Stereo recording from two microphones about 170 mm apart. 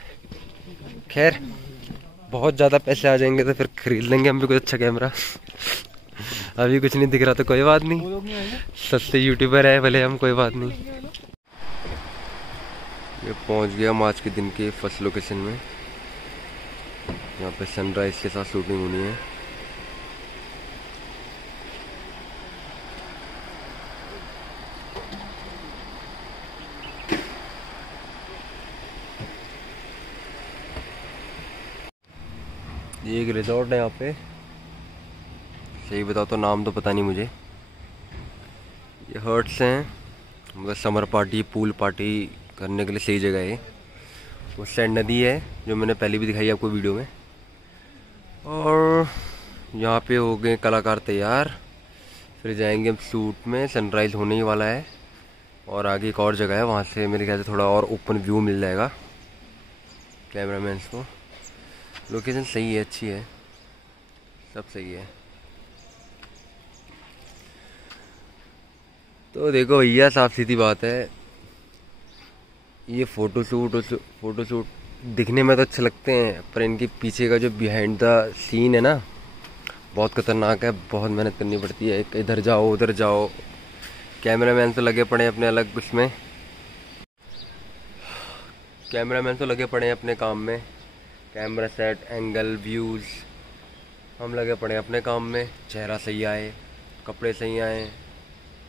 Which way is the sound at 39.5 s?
5° left (ahead or behind).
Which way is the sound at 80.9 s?
10° left (ahead or behind).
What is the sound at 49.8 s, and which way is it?
Speech, 5° left (ahead or behind).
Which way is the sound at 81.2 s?
25° left (ahead or behind).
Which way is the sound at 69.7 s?
15° left (ahead or behind).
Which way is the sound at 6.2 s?
Centre (ahead or behind).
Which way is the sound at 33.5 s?
20° right (ahead or behind).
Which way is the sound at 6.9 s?
15° right (ahead or behind).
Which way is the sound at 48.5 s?
10° left (ahead or behind).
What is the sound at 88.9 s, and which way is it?
Speech, 5° left (ahead or behind).